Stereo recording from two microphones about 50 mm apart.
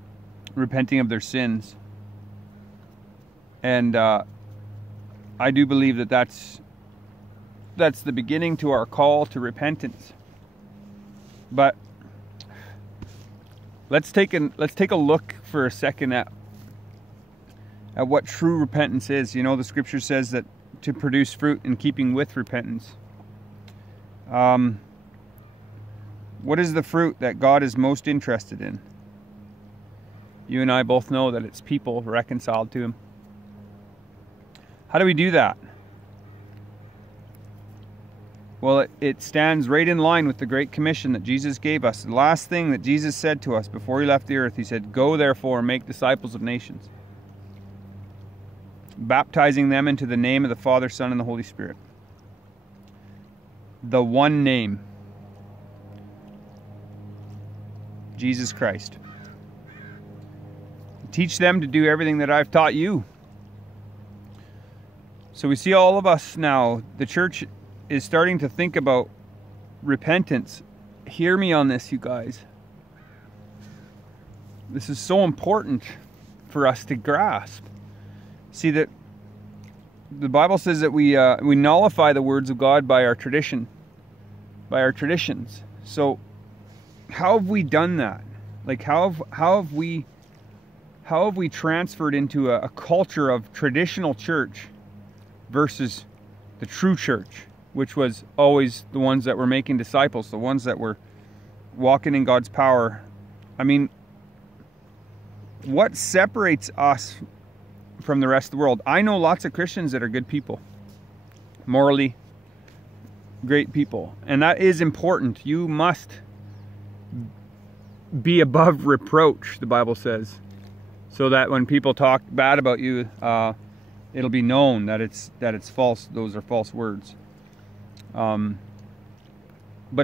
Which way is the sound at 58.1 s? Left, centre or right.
Centre.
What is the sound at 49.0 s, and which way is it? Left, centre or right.
Speech, centre.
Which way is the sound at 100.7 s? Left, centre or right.
Centre.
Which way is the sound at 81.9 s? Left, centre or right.
Centre.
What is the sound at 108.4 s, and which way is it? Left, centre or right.
Speech, centre.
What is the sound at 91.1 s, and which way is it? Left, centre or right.
Speech, centre.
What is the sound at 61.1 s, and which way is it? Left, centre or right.
Speech, centre.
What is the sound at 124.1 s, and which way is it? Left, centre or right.
Speech, centre.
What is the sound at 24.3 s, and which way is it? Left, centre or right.
Speech, centre.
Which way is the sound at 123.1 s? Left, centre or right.
Centre.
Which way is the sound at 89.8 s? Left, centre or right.
Left.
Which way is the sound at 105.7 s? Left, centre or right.
Centre.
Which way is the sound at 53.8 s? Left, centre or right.
Right.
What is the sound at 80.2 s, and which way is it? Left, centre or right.
Speech, centre.